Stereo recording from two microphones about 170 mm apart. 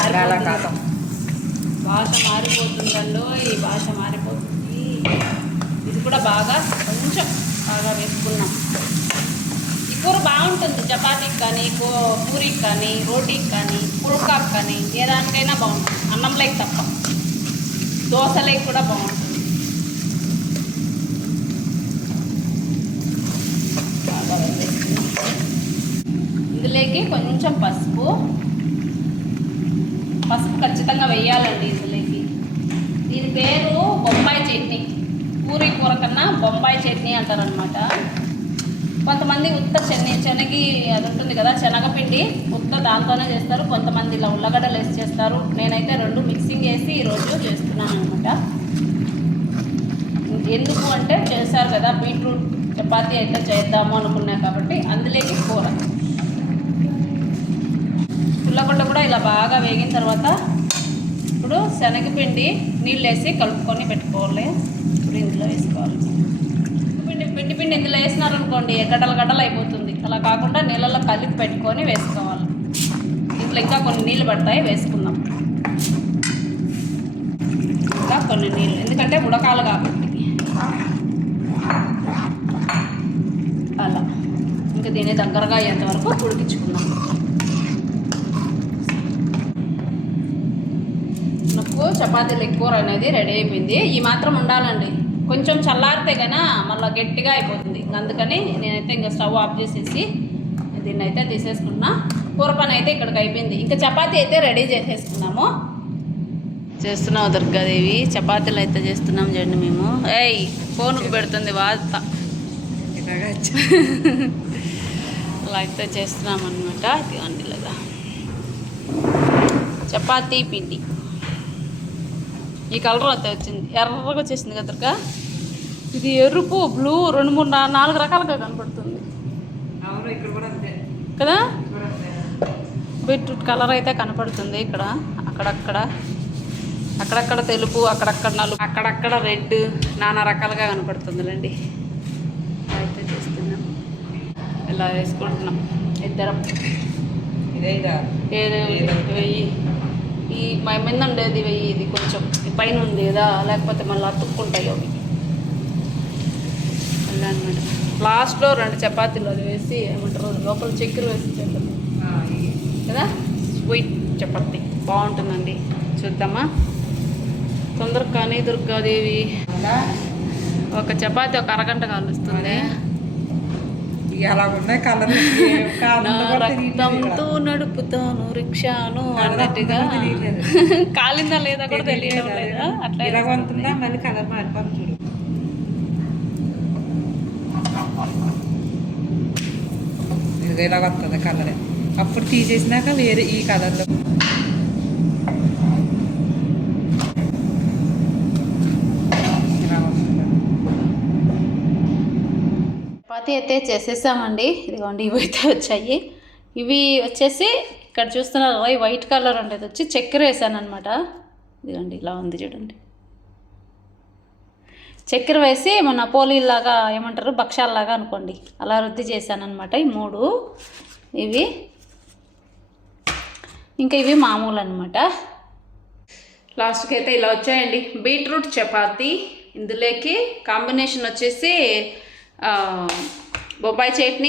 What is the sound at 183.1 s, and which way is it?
A woman's voice, 60° right (ahead or behind).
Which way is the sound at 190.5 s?
70° right (ahead or behind).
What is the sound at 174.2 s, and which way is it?
Speech, 90° right.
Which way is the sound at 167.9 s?
15° right (ahead or behind).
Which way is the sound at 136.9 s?
5° right (ahead or behind).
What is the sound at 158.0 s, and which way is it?
Speech, 5° right (ahead or behind).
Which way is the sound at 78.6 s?
40° left (ahead or behind).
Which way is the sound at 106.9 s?
Centre (ahead or behind).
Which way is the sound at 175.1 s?
10° right (ahead or behind).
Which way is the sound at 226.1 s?
Centre (ahead or behind).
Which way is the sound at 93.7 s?
35° left (ahead or behind).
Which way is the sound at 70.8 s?
30° left (ahead or behind).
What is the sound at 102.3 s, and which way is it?
A woman's voice, 30° left (ahead or behind).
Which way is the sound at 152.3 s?
5° right (ahead or behind).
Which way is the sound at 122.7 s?
5° right (ahead or behind).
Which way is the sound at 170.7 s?
5° right (ahead or behind).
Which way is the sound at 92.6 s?
35° left (ahead or behind).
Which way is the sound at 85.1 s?
30° left (ahead or behind).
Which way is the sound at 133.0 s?
Centre (ahead or behind).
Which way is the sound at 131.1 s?
5° right (ahead or behind).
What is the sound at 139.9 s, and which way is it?
Speech, centre (ahead or behind).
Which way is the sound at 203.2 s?
Centre (ahead or behind).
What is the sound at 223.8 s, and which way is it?
A woman's voice, 5° right (ahead or behind).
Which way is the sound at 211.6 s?
Centre (ahead or behind).